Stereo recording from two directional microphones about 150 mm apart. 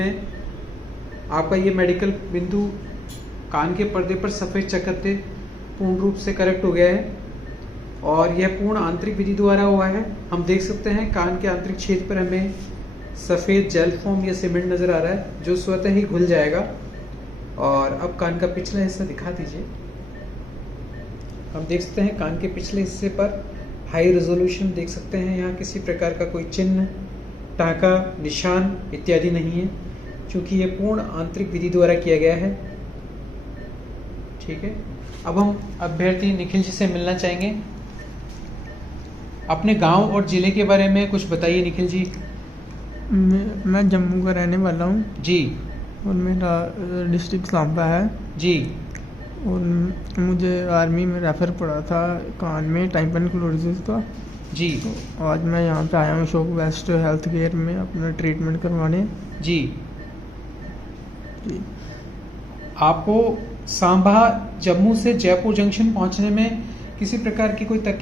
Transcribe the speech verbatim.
आपका ये मेडिकल बिंदु कान के पर्दे पर सफ़ेद चकत्ते पूर्ण रूप से करेक्ट हो गया है और यह पूर्ण आंतरिक विधि द्वारा हुआ है। हम देख सकते हैं कान के आंतरिक क्षेत्र पर हमें सफ़ेद जेल फॉर्म या सीमेंट नज़र आ रहा है जो स्वतः ही घुल जाएगा। और अब कान का पिछला हिस्सा दिखा दीजिए। हम देख सकते हैं कान के पिछले हिस्से पर हाई रेजोल्यूशन देख सकते हैं। यहाँ किसी प्रकार का कोई चिन्ह, टाँका, निशान इत्यादि नहीं है क्योंकि ये पूर्ण आंतरिक विधि द्वारा किया गया है। ठीक है, अब हम अभ्यर्थी निखिल जी से मिलना चाहेंगे। अपने गांव और ज़िले के बारे में कुछ बताइए निखिल जी। मैं, मैं जम्मू का रहने वाला हूँ जी और मेरा डिस्ट्रिक्ट सांबा है जी। और मुझे आर्मी में रेफर पड़ा था कान में टाइम्पेनक्लोसिस का जी। तो आज मैं यहाँ पे आया हूँ शोक वेस्ट हेल्थ केयर में अपना ट्रीटमेंट करवाने जी। जी आपको सांबा जम्मू से जयपुर जंक्शन पहुँचने में किसी प्रकार की कोई तकलीफ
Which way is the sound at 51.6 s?
20° left (ahead or behind).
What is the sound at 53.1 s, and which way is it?
Speech, 20° left (ahead or behind).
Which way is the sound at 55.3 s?
35° left (ahead or behind).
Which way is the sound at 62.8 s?
10° right (ahead or behind).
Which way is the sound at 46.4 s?
35° left (ahead or behind).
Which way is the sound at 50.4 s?
45° left (ahead or behind).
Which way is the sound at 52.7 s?
40° left (ahead or behind).